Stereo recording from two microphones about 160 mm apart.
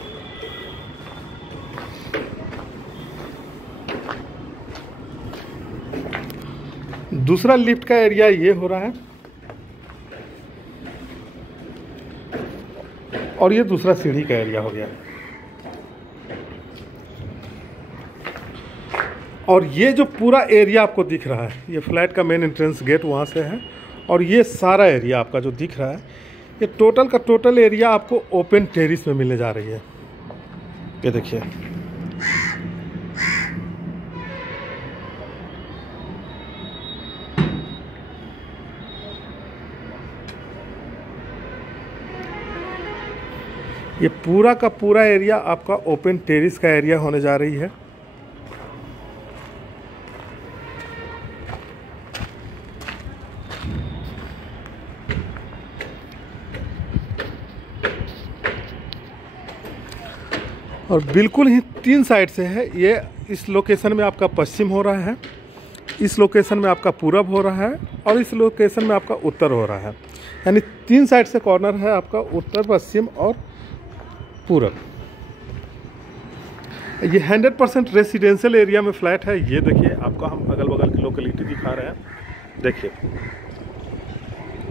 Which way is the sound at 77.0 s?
10° right (ahead or behind).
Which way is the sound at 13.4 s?
10° left (ahead or behind).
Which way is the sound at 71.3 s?
10° right (ahead or behind).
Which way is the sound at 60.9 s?
15° left (ahead or behind).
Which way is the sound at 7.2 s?
10° left (ahead or behind).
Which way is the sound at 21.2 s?
10° left (ahead or behind).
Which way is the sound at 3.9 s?
90° left.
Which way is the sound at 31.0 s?
5° left (ahead or behind).